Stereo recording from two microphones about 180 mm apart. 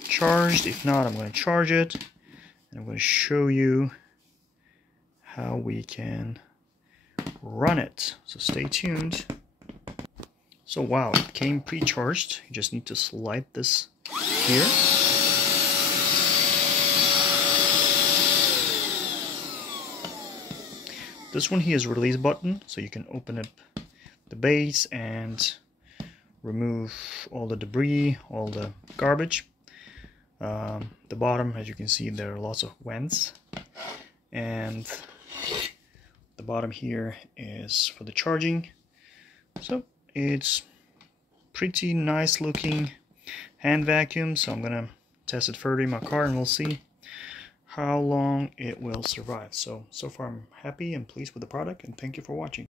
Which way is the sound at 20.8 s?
Centre (ahead or behind).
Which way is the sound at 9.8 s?
30° right (ahead or behind).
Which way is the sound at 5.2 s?
Centre (ahead or behind).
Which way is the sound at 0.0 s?
5° right (ahead or behind).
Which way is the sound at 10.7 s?
Centre (ahead or behind).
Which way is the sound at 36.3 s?
5° left (ahead or behind).